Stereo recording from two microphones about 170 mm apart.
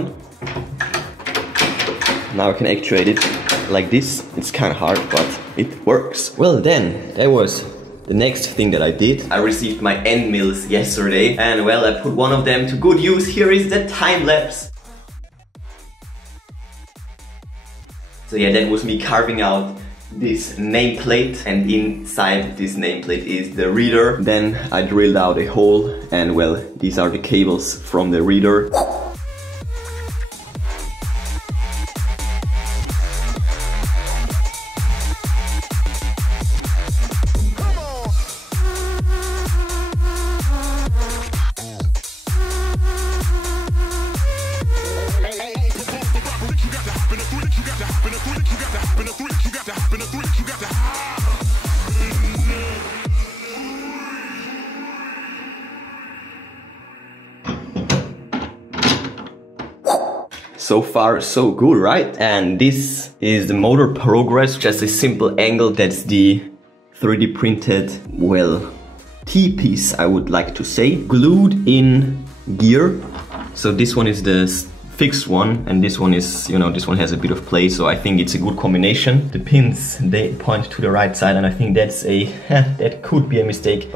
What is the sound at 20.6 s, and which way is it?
Speech, centre (ahead or behind).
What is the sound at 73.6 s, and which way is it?
Speech, 5° left (ahead or behind).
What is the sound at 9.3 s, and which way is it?
Speech, 10° left (ahead or behind).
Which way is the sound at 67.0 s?
15° right (ahead or behind).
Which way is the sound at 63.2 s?
10° right (ahead or behind).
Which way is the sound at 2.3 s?
15° right (ahead or behind).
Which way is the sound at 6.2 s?
35° right (ahead or behind).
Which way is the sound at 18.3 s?
5° left (ahead or behind).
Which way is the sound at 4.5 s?
10° right (ahead or behind).